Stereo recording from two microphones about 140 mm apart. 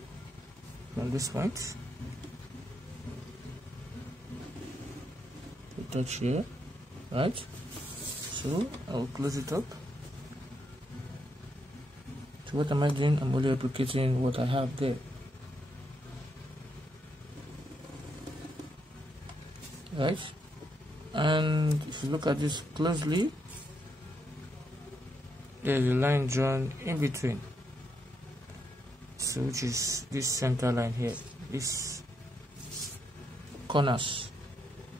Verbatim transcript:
from this point to touch here, right? So I will close it up. So what am I doing? I'm only replicating what I have there. Right? And if you look at this closely, there's a line drawn in between, so which is this center line here, this corners.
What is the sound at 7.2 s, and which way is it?
Speech, 40° right (ahead or behind).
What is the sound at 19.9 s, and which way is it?
Speech, 35° right (ahead or behind).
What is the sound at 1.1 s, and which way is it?
Speech, 20° right (ahead or behind).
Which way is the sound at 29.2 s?
25° right (ahead or behind).